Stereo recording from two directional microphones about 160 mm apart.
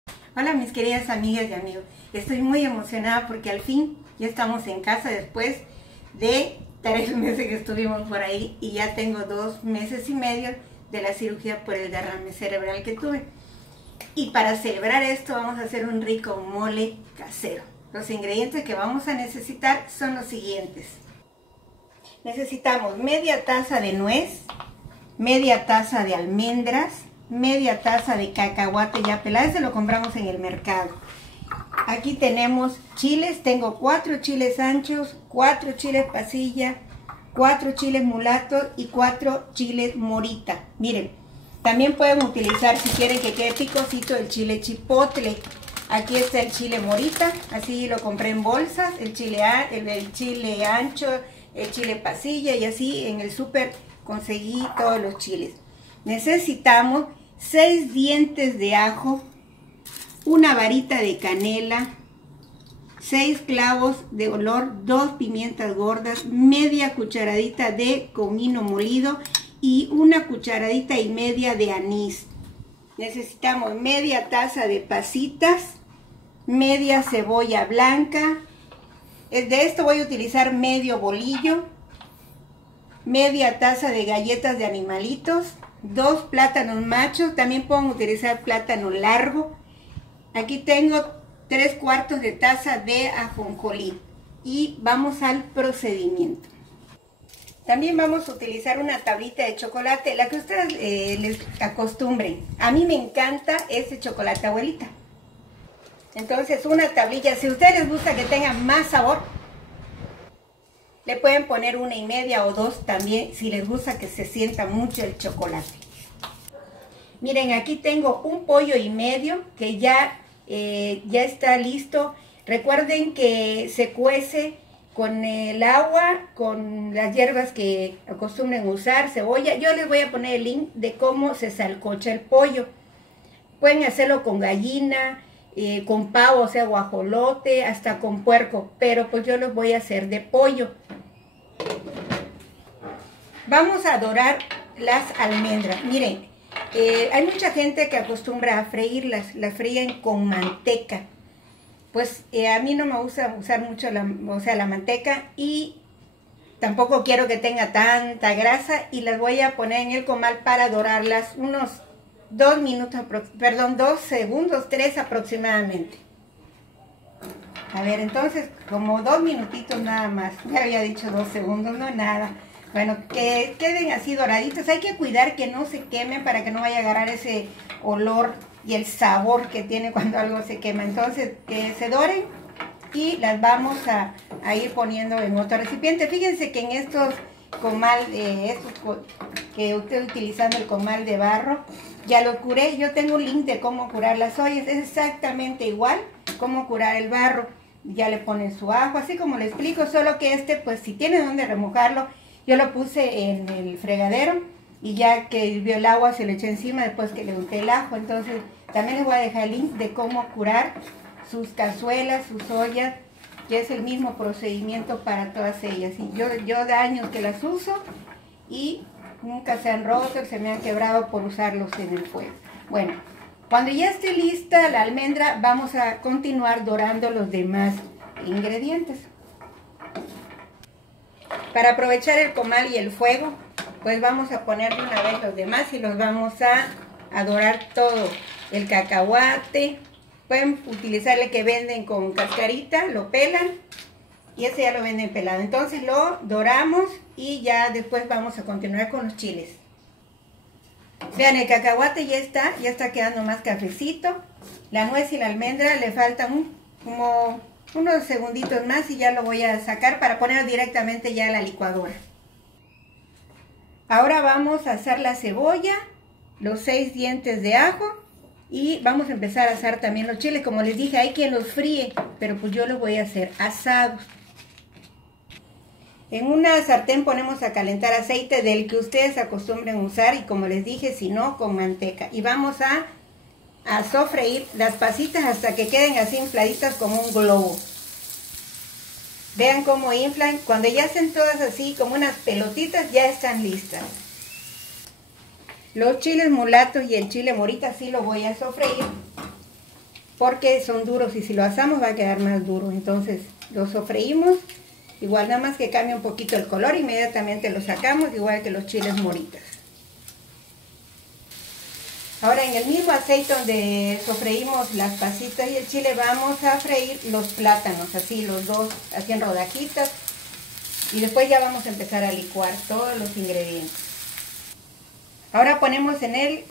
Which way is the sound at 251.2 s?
65° left (ahead or behind).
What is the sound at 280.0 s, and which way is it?
A woman's voice, 75° left (ahead or behind).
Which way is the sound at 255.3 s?
65° left (ahead or behind).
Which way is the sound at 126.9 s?
55° left (ahead or behind).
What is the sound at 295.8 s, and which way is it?
A woman's voice, 70° left (ahead or behind).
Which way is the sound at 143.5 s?
55° left (ahead or behind).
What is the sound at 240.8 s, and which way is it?
A woman's voice, 60° left (ahead or behind).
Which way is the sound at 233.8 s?
60° left (ahead or behind).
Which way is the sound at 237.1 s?
60° left (ahead or behind).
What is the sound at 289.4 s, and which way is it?
A woman's voice, 75° left (ahead or behind).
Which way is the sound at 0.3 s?
5° left (ahead or behind).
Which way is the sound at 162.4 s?
60° left (ahead or behind).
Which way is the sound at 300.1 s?
65° left (ahead or behind).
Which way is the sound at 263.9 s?
65° left (ahead or behind).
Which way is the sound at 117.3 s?
50° left (ahead or behind).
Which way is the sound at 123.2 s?
50° left (ahead or behind).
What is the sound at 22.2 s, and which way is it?
A woman's voice, 10° left (ahead or behind).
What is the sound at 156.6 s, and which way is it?
A woman's voice, 60° left (ahead or behind).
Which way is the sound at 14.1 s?
5° left (ahead or behind).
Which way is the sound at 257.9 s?
70° left (ahead or behind).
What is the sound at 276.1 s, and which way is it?
A woman's voice, 75° left (ahead or behind).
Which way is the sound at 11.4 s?
Centre (ahead or behind).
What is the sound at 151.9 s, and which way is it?
A woman's voice, 55° left (ahead or behind).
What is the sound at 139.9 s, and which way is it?
A woman's voice, 55° left (ahead or behind).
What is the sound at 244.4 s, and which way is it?
Speech, 45° left (ahead or behind).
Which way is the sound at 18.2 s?
5° left (ahead or behind).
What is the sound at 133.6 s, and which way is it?
A woman's voice, 60° left (ahead or behind).